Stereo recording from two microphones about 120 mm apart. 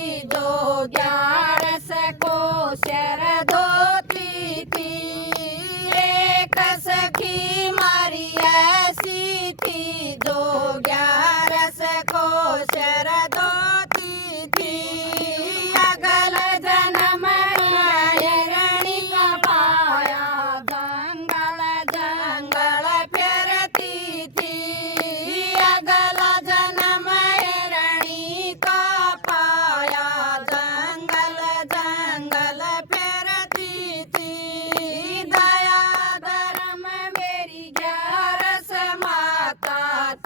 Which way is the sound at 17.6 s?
55° right (ahead or behind).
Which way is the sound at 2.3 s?
55° right (ahead or behind).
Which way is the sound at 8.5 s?
50° right (ahead or behind).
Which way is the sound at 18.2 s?
55° right (ahead or behind).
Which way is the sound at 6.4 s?
30° left (ahead or behind).